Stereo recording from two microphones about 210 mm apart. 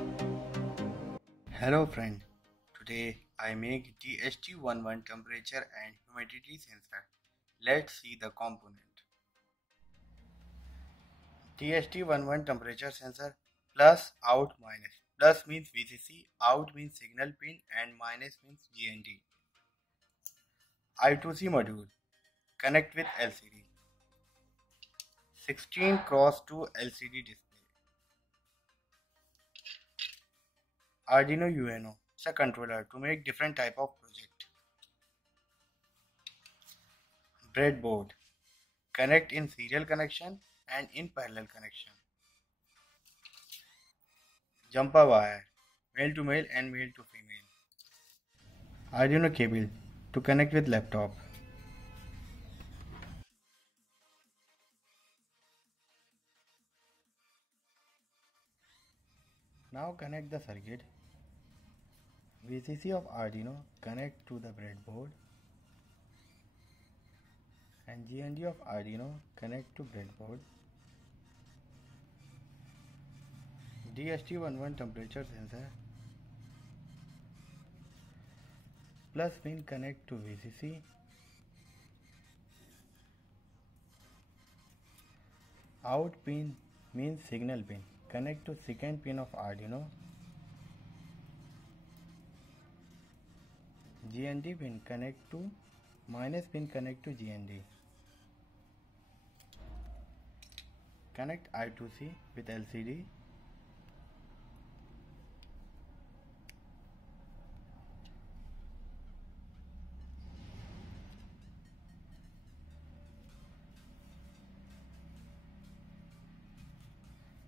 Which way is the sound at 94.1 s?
5° left (ahead or behind).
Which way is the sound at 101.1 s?
Centre (ahead or behind).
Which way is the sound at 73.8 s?
Centre (ahead or behind).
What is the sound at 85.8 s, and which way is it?
Speech, 5° left (ahead or behind).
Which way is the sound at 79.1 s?
5° left (ahead or behind).